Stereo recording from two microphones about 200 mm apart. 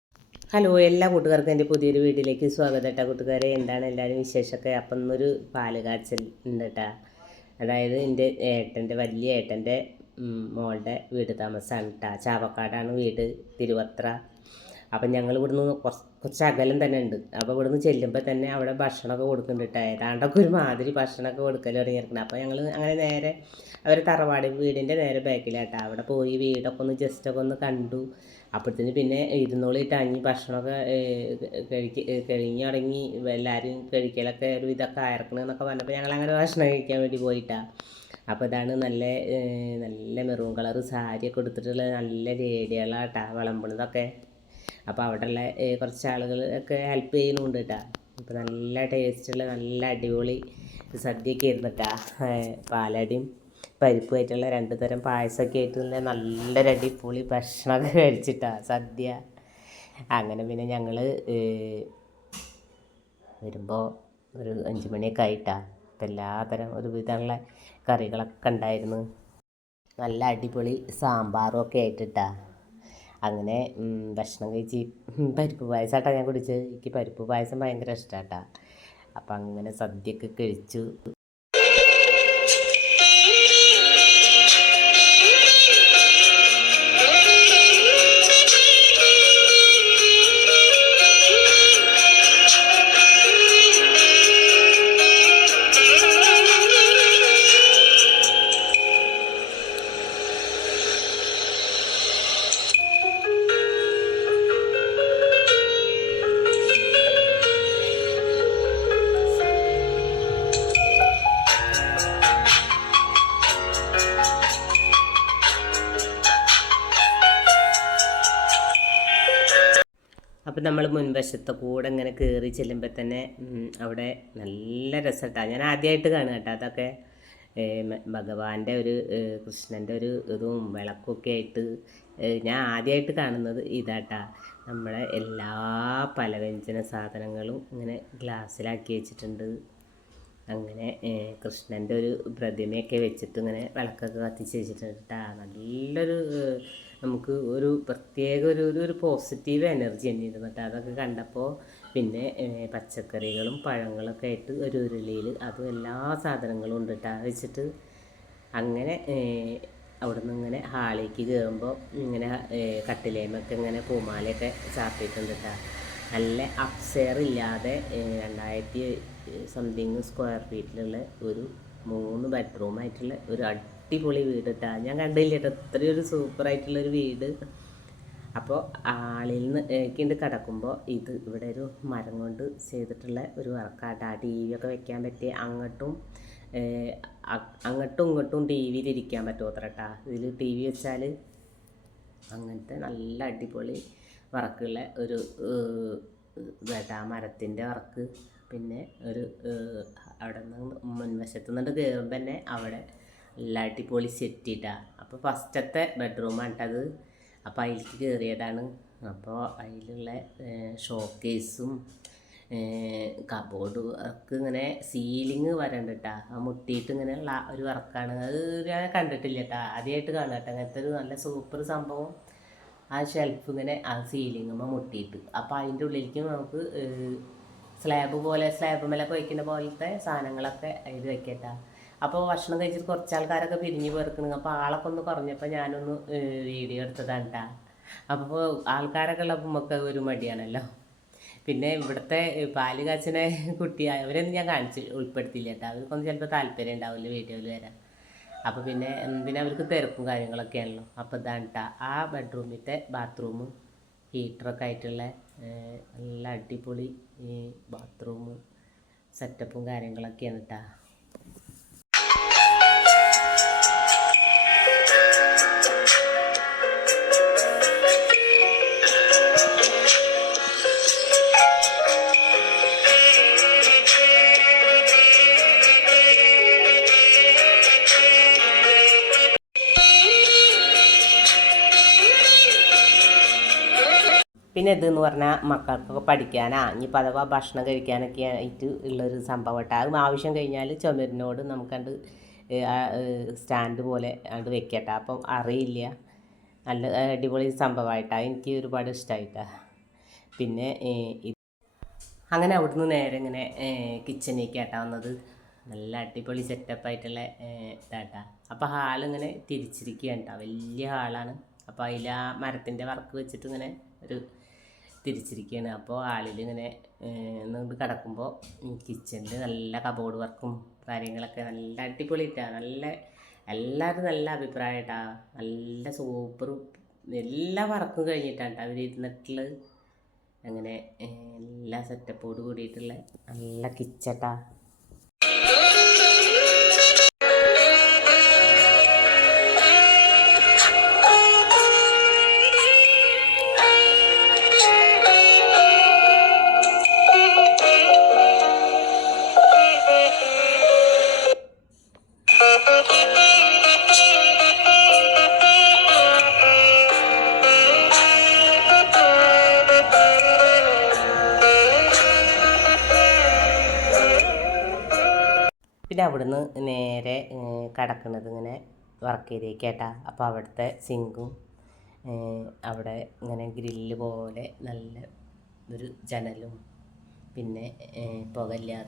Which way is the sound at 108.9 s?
25° left (ahead or behind).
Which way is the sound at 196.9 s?
5° right (ahead or behind).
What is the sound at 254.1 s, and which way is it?
Speech, 10° right (ahead or behind).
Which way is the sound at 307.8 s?
5° right (ahead or behind).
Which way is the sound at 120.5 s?
Centre (ahead or behind).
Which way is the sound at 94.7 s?
40° left (ahead or behind).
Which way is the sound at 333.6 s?
10° right (ahead or behind).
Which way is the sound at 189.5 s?
5° right (ahead or behind).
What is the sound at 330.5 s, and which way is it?
Speech, 5° right (ahead or behind).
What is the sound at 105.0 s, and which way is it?
Music, 25° left (ahead or behind).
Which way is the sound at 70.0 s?
Centre (ahead or behind).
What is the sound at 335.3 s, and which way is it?
Music, 25° left (ahead or behind).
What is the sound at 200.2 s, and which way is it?
Speech, 5° right (ahead or behind).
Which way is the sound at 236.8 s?
5° right (ahead or behind).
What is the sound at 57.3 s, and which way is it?
Speech, 5° right (ahead or behind).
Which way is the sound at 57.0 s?
5° left (ahead or behind).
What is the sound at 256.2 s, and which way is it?
Speech, 10° right (ahead or behind).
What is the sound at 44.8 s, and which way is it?
Speech, 15° right (ahead or behind).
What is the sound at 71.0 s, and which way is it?
Speech, 15° right (ahead or behind).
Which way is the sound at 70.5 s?
10° right (ahead or behind).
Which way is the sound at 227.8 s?
10° right (ahead or behind).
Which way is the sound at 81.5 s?
35° left (ahead or behind).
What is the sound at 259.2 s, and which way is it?
Speech, 10° right (ahead or behind).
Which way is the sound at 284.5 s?
5° right (ahead or behind).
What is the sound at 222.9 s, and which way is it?
Speech, 5° right (ahead or behind).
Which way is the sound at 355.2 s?
30° left (ahead or behind).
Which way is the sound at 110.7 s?
25° left (ahead or behind).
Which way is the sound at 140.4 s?
10° right (ahead or behind).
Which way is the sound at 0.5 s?
10° right (ahead or behind).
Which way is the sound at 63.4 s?
5° right (ahead or behind).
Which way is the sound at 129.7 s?
10° right (ahead or behind).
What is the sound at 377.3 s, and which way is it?
Speech, 5° right (ahead or behind).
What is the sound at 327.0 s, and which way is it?
Speech, 5° right (ahead or behind).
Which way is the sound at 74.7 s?
5° right (ahead or behind).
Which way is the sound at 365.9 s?
Centre (ahead or behind).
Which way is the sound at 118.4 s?
25° left (ahead or behind).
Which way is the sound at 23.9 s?
20° right (ahead or behind).